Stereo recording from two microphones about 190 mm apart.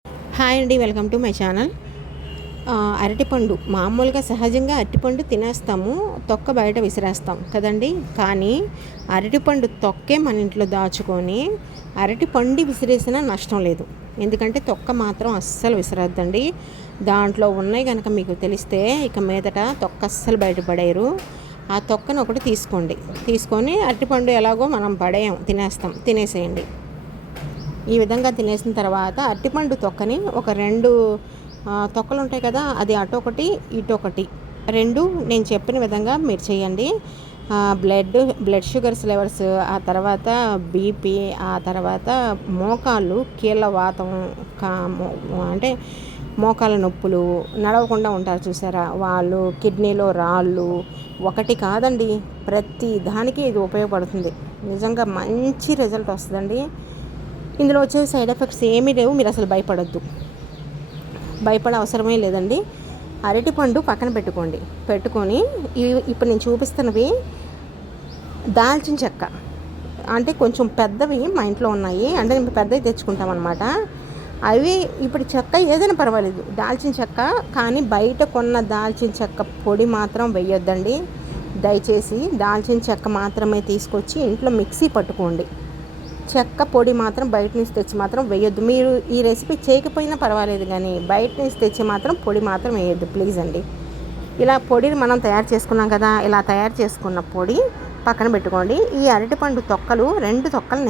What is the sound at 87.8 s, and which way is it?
A woman's voice, 10° left (ahead or behind).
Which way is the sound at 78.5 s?
15° right (ahead or behind).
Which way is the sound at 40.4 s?
25° right (ahead or behind).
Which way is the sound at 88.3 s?
10° right (ahead or behind).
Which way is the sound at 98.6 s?
10° right (ahead or behind).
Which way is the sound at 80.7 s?
10° right (ahead or behind).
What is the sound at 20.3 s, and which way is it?
A woman's voice, 35° right (ahead or behind).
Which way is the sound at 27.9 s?
20° right (ahead or behind).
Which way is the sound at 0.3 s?
40° right (ahead or behind).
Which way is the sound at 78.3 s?
5° right (ahead or behind).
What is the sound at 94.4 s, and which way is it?
Speech, 5° right (ahead or behind).